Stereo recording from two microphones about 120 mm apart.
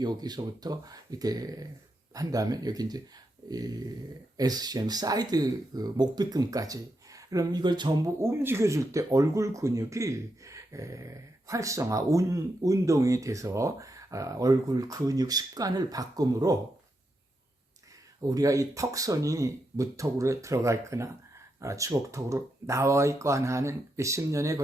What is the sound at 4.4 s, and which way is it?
Speech, 35° right (ahead or behind).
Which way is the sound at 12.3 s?
25° right (ahead or behind).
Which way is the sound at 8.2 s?
20° right (ahead or behind).